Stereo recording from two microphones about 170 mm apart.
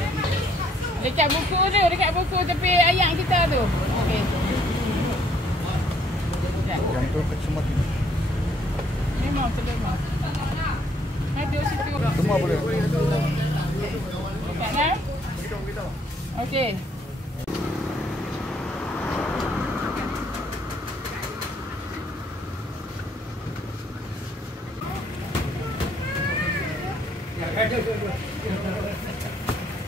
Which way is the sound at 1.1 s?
40° right (ahead or behind).